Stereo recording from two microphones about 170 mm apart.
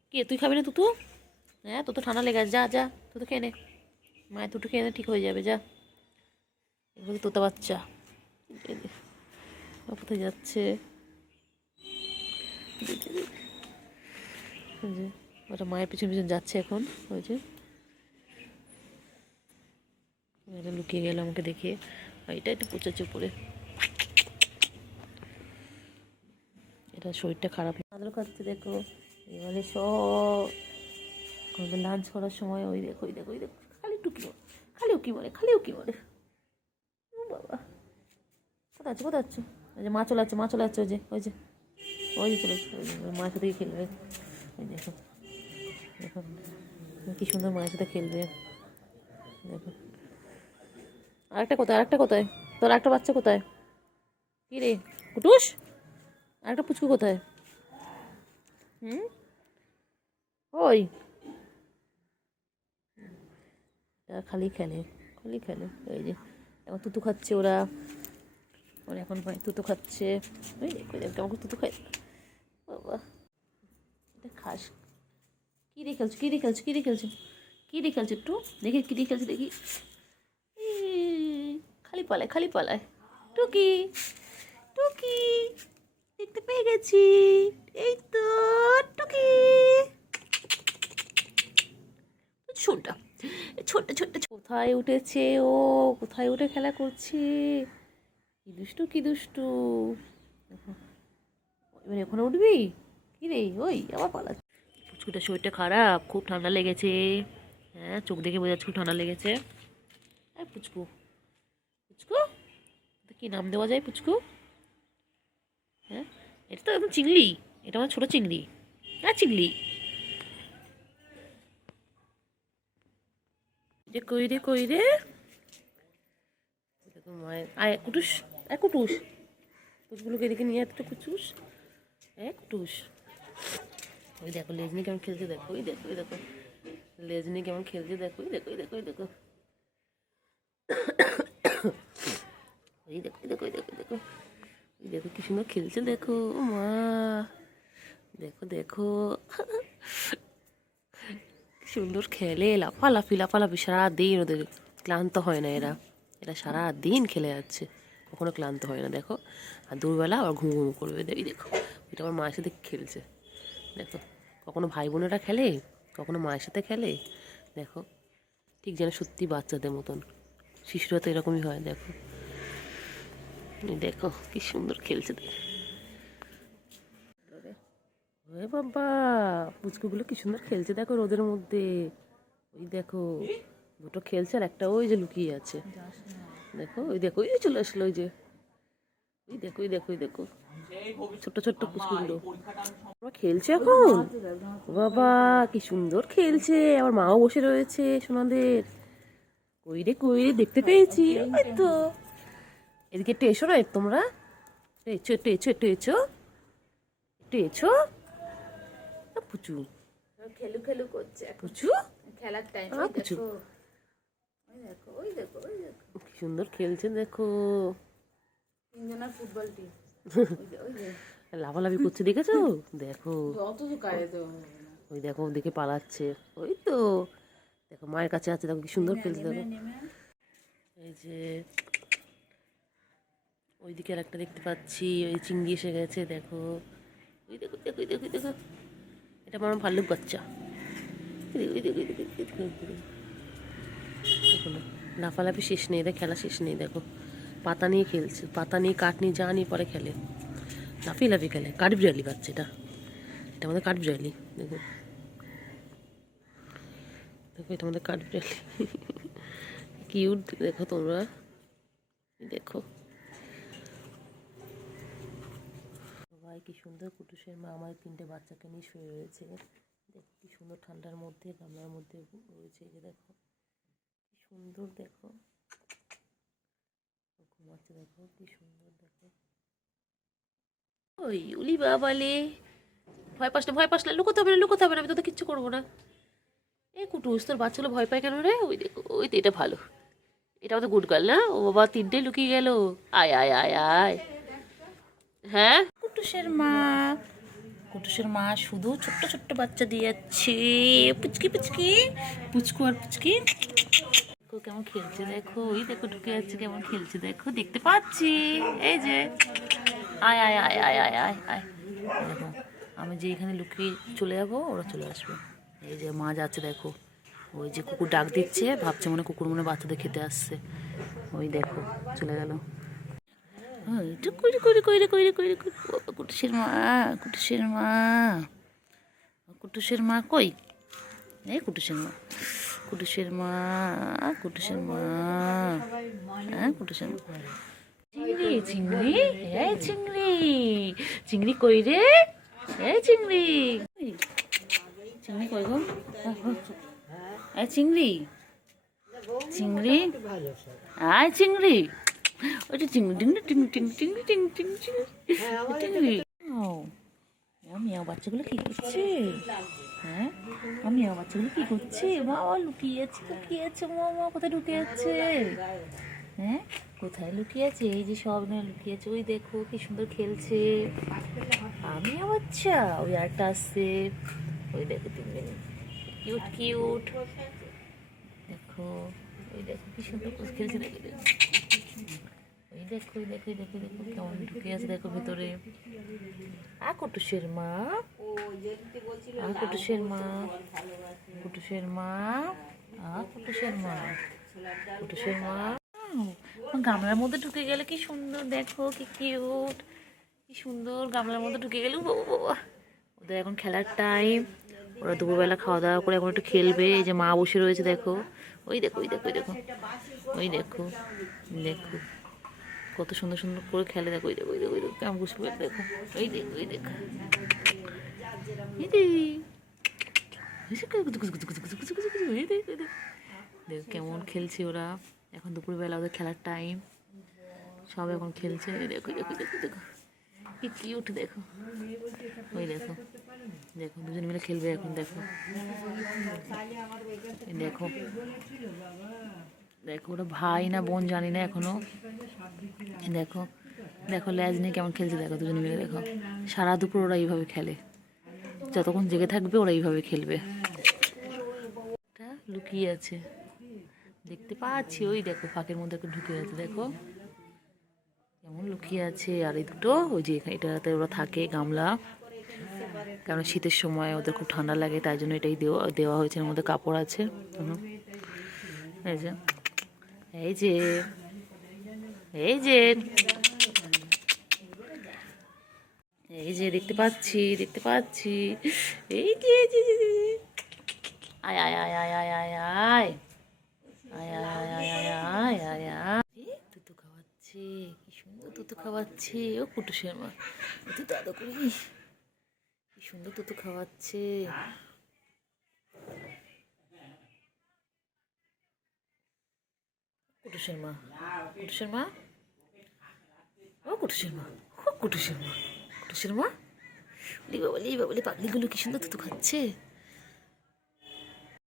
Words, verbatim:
কি তুই খাবি না তুতু? হ্যাঁ তোর তো ঠান্ডা লেগে আছে, যা যা তুতু খেয়ে নে, মায়ের দুটো খেয়ে নে, ঠিক হয়ে যাবে, যা। এগুলো তোতা বাচ্চা কোথায় যাচ্ছে, ওটা মায়ের পিছন পিছন যাচ্ছে এখন, ওই যে এটা লুকিয়ে গেল আমাকে দেখে, এটা একটু পোচাচ্ছে উপরে, এটা শরীরটা খারাপ। আদর খাচ্ছে দেখো, এবারে সব লাঞ্চ করার সময় ওই দেখো ওই দেখো ওই দেখো খালি টুকি মরে, খালি উকি মরে, খালি উকি মরে। বাবা কোথায় আছো, কোথায় আছো? ওই যে মা চলে যাচ্ছে, মা চলে যাচ্ছে, ওই যে ওই যে ওই যে চলে যাচ্ছে, মায়ের সাথেই খেলবে। এই দেখো দেখো কি সুন্দর মায়ের সাথে খেলবে, দেখো। আরেকটা কোথায়, আরেকটা কোথায়? তোর একটা বাচ্চা কোথায়? কি রে কুটুস, আরেকটা পুচকু কোথায়? হুম ওই খালি খেলে, খালি খেলে। এই যে এখন তুতু খাচ্ছে ওরা, ওরা এখন তুতু খাচ্ছে, ওই কেমন তুতু খাই। বাবা এটা খাস, কী দিয়ে খেলছো, কী দিয়ে খেলছো, কী দিয়ে খেলছো, কী দিয়ে খেলছো একটু দেখি, কী দিয়ে খেলছো দেখি। খালি পালায়, খালি পালায়। টুকি টুকি দেখতে পেয়ে গেছি, এই তো টুকি ছোটটা ছোট্ট ছোট্ট কোথায় উঠেছে ও, কোথায় উঠে খেলা করছে, কি দুষ্টু কি দুষ্টু। এবার এখানে উঠবি কি রে? ওই আবার পালাচ্ছে। পুচকুটা শরীরটা খারাপ, খুব ঠান্ডা লেগেছে, হ্যাঁ চোখ দেখে বোঝা যাচ্ছে খুব ঠান্ডা লেগেছে। হ্যাঁ পুচকু, পুচকু কি নাম দেওয়া যায় পুচকু? হ্যাঁ এটা তো একদম চিংড়ি, এটা আমার ছোটো চিংড়ি। হ্যাঁ চিংড়ি, যে কই রে কই রে মায়ের। আয় কুটুস, এক কুটুস, কুটুসগুলোকে এদিকে নিয়ে একটা কুটুস, এক কুটুস। ওই দেখো লেজনি কেমন খেলছে, দেখো ওই দেখো ওই দেখো লেজনি কেমন খেলছে, দেখো ওই দেখো ওই দেখো ওই দেখো ওই দেখো ওই দেখো ওই দেখো দেখো ওই দেখো কি সুন্দর খেলছে, দেখো মা, দেখো দেখো সুন্দর খেলে, লাফালাফি লাফালাফি সারাদিন, ওদের ক্লান্ত হয় না এরা, এরা সারাদিন খেলে যাচ্ছে, কখনো ক্লান্ত হয় না। দেখো আর দুপুরবেলা আবার ঘুম ঘুম করবে, দেখি দেখো ওইটা আবার মায়ের সাথে খেলছে, দেখো কখনো ভাই বোনেরা খেলে, কখনো মায়ের সাথে খেলে, দেখো ঠিক যেন সত্যি বাচ্চাদের মতন, শিশুরা তো এরকমই হয়। দেখো দেখো কি সুন্দর খেলছে, ওরে বাবা পুচকুগুলো কি সুন্দর খেলছে, দেখো রোদের মধ্যে, ওই দেখো দুটো খেলছে আর একটা ওই যে লুকিয়ে আছে, দেখো ওই দেখো ওই চলে আসলো, ওই যে ওই দেখো ওই দেখো ওই দেখো ছোট্ট ছোট্ট পুচকুগুলো খেলছে এখন। বাবা কি সুন্দর খেলছে, আমার মাও বসে রয়েছে সোনাদের। কই রে কই রে, দেখতে পেয়েছি, ওই তো এদিকে একটু এসো না তোমরা, এসো একটু এসো একটু এসো একটু এসো। পুচু খেলু খেলু করছে, পুচু খেলার টাইম, পুচু ওই দেখো ওই দেখো ওই দেখো কি সুন্দর খেলছে, দেখো তিনজনা ফুটবল টিম লাফালাফি করছে, দেখেছো? দেখো ওই দেখো দেখে পালাচ্ছে, ওই তো দেখো মায়ের কাছে আছে, দেখো কি সুন্দর খেলছে, দেখো এই যে ওইদিকে আর একটা দেখতে পাচ্ছি, ওই চিংড়ি এসে গেছে, দেখো ওই দেখো দেখো দেখো দেখো এটা আমার ভাল্লুক বাচ্চা, লাফালাফি শেষ নেই, এটা খেলা শেষ নেই, দেখো পাতা নিয়ে খেলছে, পাতা নিয়ে কাঠ নিয়ে যা নিয়ে পরে খেলে, লাফি লাফি খেলে। কাঠবিড়ালি বাচ্চা এটা, এটা আমাদের কাঠবিড়ালি, দেখো দেখো এটা আমাদের কাঠবিড়ালি, কিউট দেখো তোমরা, দেখো সবাই কি সুন্দর। কুটুসের মা আমার তিনটে বাচ্চাকে নিয়ে শুয়ে রয়েছে, দেখো কি সুন্দর ঠান্ডার মধ্যে গামলার মধ্যে রয়েছে, এই যে দেখো সুন্দর দেখো, ঘুমাচ্ছে দেখো কি সুন্দর দেখো। ওই উলি বাবালে, ভয় পাস না ভয় পাস না, লুকোতে হবে না লুকোতে হবে না, আমি তোদের কিচ্ছু করবো না। এই কুটুস তোর বাচ্চাগুলো ভয় পায় কেন রে? ওই দেখো, ওই তো এটা ভালো, এটা আমাদের গুড গার্ল না? ও বাবা তিনটে লুকিয়ে গেল। আয় আয় আয় আয়। হ্যাঁ কুটুসের মা, কুটুসের মা শুধু ছোট্ট ছোট্ট বাচ্চা দিয়ে যাচ্ছে। পুচকি পুচকি পুচকু আর পুচকি দেখো কেমন খেলছে দেখো, ওই দেখো ঢুকে যাচ্ছে কেমন খেলছে দেখো, দেখতে পাচ্ছি। এই যে আয় আয় আয় আয় আয় আয় আয়। দেখো আমি যে এখানে লুকিয়ে চলে যাবো, ওরা চলে আসবে। এই যে মা যাচ্ছে দেখো, ওই যে কুকুর ডাক দিচ্ছে, ভাবছে মনে কুকুর মনে বাচ্চাদের খেতে আসছে। ওই দেখো চলে গেল। কুটুসের মা, কুটুসের মা, কুটুসের মা কই? এই কুটুসের মা, কুটুসের মা, কুটুসের মা, হ্যাঁ কুটুসের মা। চিংড়ি চিংড়ি, এই চিংড়ি চিংড়ি কই রে? এই চিংড়ি চিংড়ি কই গো? এই চিংড়ি চিংড়ি, আয় চিংড়ি। ওইটা চিংড়ি টিংড়ি টিং টিং টিং টিং টিং চিংড়ি। মিয়াও বাচ্চাগুলো কি করছে? হ্যাঁ মিয়াও বাচ্চাগুলো কি করছে? বাবা লুকিয়ে আছে, লুকিয়ে আছে। মামা কোথায় ঢুকে যাচ্ছে? হ্যাঁ কোথায় লুকিয়ে আছে? এই যে সব না লুকিয়ে আছে। ওই দেখো কি সুন্দর খেলছে। আমি বাচ্চা ওই আরেকটা আসছে, ওই দেখো তিনজন কিউট কিউট দেখো। ওই দেখো কি সুন্দর খেলছে দেখো। ওই দেখো ওই দেখো দেখো দেখো কেমন ঢুকে আছে দেখো ভিতরে। আ কুটুসের মা, আ কুটুসের মা, কুটুসের মা, আ কুটুসের মা, কুটুসের মা। গামলার মধ্যে ঢুকে গেলে কি সুন্দর দেখো, কি কিউট, কি সুন্দর গামলার মধ্যে ঢুকে গেল। ওদের এখন খেলার টাইম, ওরা দুপুরবেলা খাওয়া দাওয়া করে এখন একটু খেলবে। এই যে মা বসে রয়েছে দেখো, ওই দেখো ওই দেখো ওই দেখো ওই দেখো দেখো কত সুন্দর সুন্দর করে খেলে দেখো। ওই দেখো ওই দেখো ওই দেখো কেমন বসে দেখো। ওই দেখো ওই দেখো দেখো কেমন খেলছে ওরা। এখন দুপুরবেলা ওদের খেলার টাইম, সব এখন খেলছে। দেখো দেখো দেখো দেখো কি কিউট দেখো। ওই দেখো দেখো দুজন মিলে খেলবে এখন। দেখো দেখো দেখো ওরা ভাই না বোন জানি না এখনো। দেখো দেখো ল্যাজ নিয়ে কেমন খেলছে দেখো দুজন মিলে। দেখো সারা দুপুর ওরা এইভাবে খেলে, যতক্ষণ জেগে থাকবে ওরা এইভাবে খেলবে। লুকিয়ে আছে দেখতে পাচ্ছি, ওই দেখো ফাঁকের মধ্যে ঢুকে আছে দেখো কেমন লুকিয়ে আছে। আর এই দুটো ওই যে এটাতে ওরা থাকে গামলা, কারণ শীতের সময় ওদের খুব ঠান্ডা লাগে, তাই জন্য এটাই দেওয়া দেওয়া হয়েছে। এর মধ্যে কাপড় আছে। এই যে এই যে এই যে এই যে দেখতে পাচ্ছি দেখতে পাচ্ছি এই যে আয় আয় আয় আয় আয় আয় আয় আয় আয় আয় আয় আয় আয় তুতু খাওয়াচ্ছে, কি সুন্দর তুতু খাওয়াচ্ছে। ও কুটুসের মা তুই দাদা করি, কি সুন্দর তুতু খাওয়াচ্ছে। কুটুসের মা, কুটুসের মা, ও কুটুসের মা, ও কুটুসের মা, কুটুসের মা। বাবালি বাবালি পাগলিগুলো কি সুন্দর তুতু খাচ্ছে।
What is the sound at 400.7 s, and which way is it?
Speech, centre (ahead or behind).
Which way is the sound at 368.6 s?
10° right (ahead or behind).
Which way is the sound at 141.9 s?
5° right (ahead or behind).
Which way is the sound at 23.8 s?
10° right (ahead or behind).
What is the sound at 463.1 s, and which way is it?
Speech, 10° right (ahead or behind).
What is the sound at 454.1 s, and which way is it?
Speech, 5° left (ahead or behind).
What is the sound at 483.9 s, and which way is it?
Speech, centre (ahead or behind).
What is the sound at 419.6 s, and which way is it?
Typing, centre (ahead or behind).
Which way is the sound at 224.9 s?
5° left (ahead or behind).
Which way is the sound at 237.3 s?
Centre (ahead or behind).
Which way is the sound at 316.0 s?
10° right (ahead or behind).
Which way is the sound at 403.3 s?
10° right (ahead or behind).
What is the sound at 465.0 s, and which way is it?
Speech, 5° right (ahead or behind).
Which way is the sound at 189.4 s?
10° left (ahead or behind).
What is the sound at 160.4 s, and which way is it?
Speech, 10° left (ahead or behind).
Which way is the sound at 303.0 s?
50° right (ahead or behind).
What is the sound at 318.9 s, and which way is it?
Speech, 15° left (ahead or behind).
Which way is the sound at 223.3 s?
30° left (ahead or behind).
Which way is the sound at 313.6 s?
Centre (ahead or behind).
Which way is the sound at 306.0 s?
5° left (ahead or behind).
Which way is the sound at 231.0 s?
Centre (ahead or behind).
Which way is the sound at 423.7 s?
Centre (ahead or behind).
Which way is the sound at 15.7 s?
10° right (ahead or behind).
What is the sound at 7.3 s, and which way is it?
Speech, 15° right (ahead or behind).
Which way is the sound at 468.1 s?
15° right (ahead or behind).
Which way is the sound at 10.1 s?
10° right (ahead or behind).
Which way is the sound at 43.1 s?
5° left (ahead or behind).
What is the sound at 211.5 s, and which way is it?
Speech, centre (ahead or behind).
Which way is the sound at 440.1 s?
Centre (ahead or behind).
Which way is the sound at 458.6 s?
Centre (ahead or behind).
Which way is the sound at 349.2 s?
15° right (ahead or behind).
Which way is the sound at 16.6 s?
10° left (ahead or behind).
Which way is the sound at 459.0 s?
15° right (ahead or behind).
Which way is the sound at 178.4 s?
10° left (ahead or behind).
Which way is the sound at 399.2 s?
15° left (ahead or behind).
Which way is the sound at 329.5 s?
15° right (ahead or behind).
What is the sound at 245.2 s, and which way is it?
Speech, 10° right (ahead or behind).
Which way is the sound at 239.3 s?
Centre (ahead or behind).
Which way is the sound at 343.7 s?
Centre (ahead or behind).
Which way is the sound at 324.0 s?
Centre (ahead or behind).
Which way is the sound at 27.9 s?
10° left (ahead or behind).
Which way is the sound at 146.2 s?
5° left (ahead or behind).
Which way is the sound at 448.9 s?
5° right (ahead or behind).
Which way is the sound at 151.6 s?
Centre (ahead or behind).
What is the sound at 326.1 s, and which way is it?
Speech, 5° right (ahead or behind).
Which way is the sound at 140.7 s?
10° right (ahead or behind).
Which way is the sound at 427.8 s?
10° left (ahead or behind).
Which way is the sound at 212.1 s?
15° left (ahead or behind).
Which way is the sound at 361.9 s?
10° right (ahead or behind).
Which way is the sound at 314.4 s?
15° left (ahead or behind).